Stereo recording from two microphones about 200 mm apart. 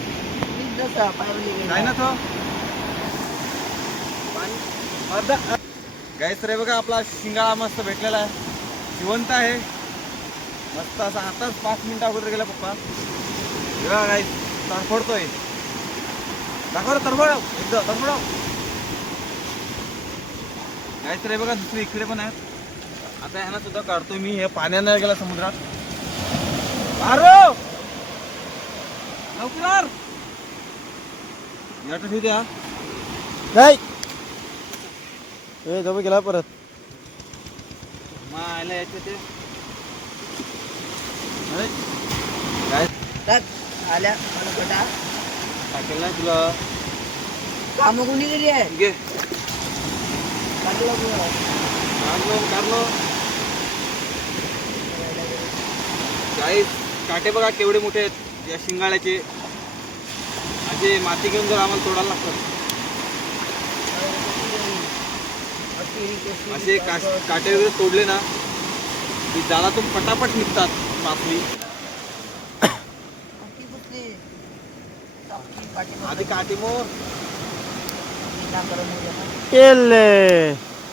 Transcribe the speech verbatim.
काय ना तो गाईस रे बघा आपला शिंगाळा मस्त भेटलेला आहे, जिवंत आहे मस्त असा. आताच पाच मिनिटं अगोदर गेला पप्पा. बघा गाईस तडफडतोय, दाखव तडफड एकदा तडफड गाईस रे बघा. दुसरी इकडे पण आहेत. आता ह्यांना सुद्धा काढतोय मी. हे पाण्यानं गेला समुद्रात. लवकर या ठेवू द्या काय ए जवळ गेला परत मायला यायचं ते आल्या टाकेल नाही तुला काम कोणी केली आहे घे काढलो काढलो काढलो गाईस. काटे बघा केवढे मोठे आहेत या शिंगाळ्याचे. असे माती घेऊन जर आम्हाला तोडायला लागतात. असे काटे वगैरे तोडले ना की जाळातून पटापट निघतात मासली. आधी काटे मोर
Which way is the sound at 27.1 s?
5° left (ahead or behind).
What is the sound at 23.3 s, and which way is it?
Speech, 5° left (ahead or behind).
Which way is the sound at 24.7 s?
20° left (ahead or behind).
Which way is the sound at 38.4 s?
5° left (ahead or behind).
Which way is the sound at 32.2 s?
30° left (ahead or behind).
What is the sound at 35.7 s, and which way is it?
Speech, 10° left (ahead or behind).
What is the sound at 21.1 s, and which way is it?
Speech, 5° left (ahead or behind).